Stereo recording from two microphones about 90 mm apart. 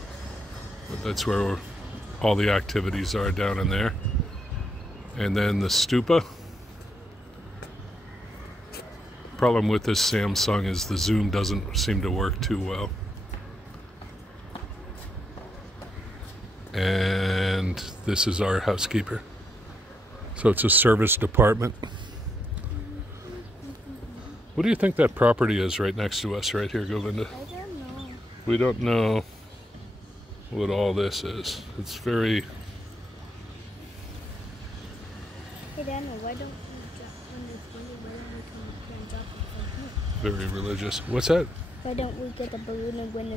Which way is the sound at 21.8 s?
55° right (ahead or behind).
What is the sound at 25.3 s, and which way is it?
Speech, 5° right (ahead or behind).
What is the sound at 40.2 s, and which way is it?
A man's voice, centre (ahead or behind).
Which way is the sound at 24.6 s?
15° right (ahead or behind).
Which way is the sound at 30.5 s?
Centre (ahead or behind).